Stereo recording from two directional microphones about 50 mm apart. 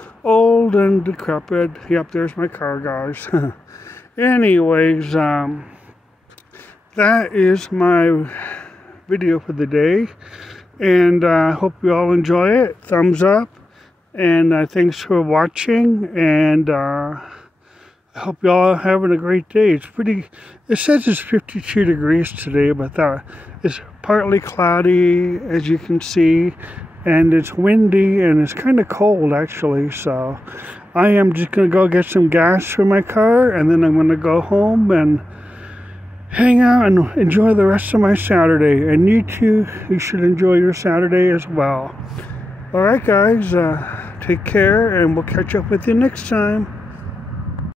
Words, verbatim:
old and decrepit. Yep, there's my car, guys. Anyways, um, that is my video for the day. And I uh, hope you all enjoy it. Thumbs up. And uh, thanks for watching. And uh, I hope you all are having a great day. It's pretty, it says it's fifty-two degrees today, but uh, it's partly cloudy, as you can see. And it's windy and it's kind of cold, actually. So I am just going to go get some gas for my car. And then I'm going to go home and hang out and enjoy the rest of my Saturday. And you too, you should enjoy your Saturday as well. Alright guys, uh, take care and we'll catch up with you next time.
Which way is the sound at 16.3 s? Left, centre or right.
Centre.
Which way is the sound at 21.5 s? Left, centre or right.
Centre.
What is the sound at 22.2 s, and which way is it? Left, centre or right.
Speech, right.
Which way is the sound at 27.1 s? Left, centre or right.
Right.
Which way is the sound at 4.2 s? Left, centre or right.
Left.